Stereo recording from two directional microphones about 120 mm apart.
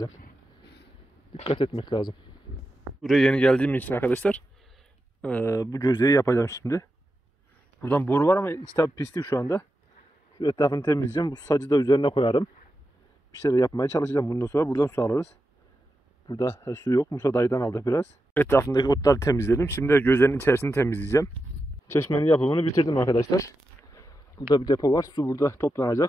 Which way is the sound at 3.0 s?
Centre (ahead or behind).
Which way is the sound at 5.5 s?
30° left (ahead or behind).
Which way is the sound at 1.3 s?
60° left (ahead or behind).